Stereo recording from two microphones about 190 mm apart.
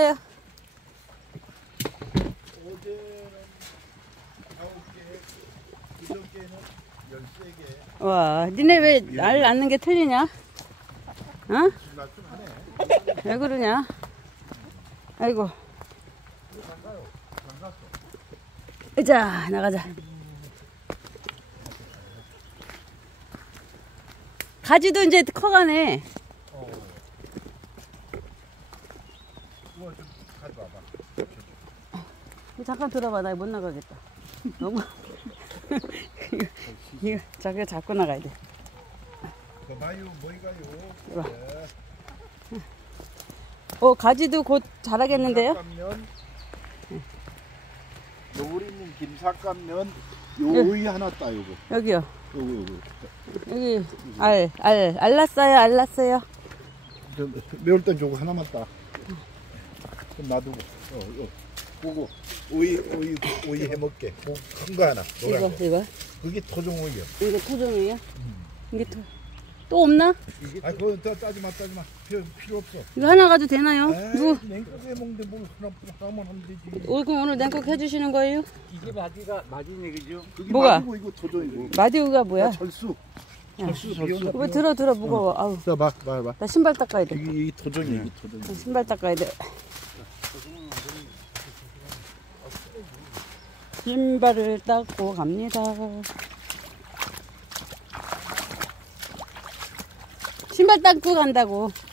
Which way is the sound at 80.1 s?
5° right (ahead or behind).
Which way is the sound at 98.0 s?
10° right (ahead or behind).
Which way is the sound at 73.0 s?
40° right (ahead or behind).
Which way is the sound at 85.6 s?
20° left (ahead or behind).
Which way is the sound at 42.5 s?
15° right (ahead or behind).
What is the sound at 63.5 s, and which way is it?
Speech, 55° left (ahead or behind).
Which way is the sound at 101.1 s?
20° right (ahead or behind).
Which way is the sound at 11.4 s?
5° right (ahead or behind).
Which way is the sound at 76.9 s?
30° right (ahead or behind).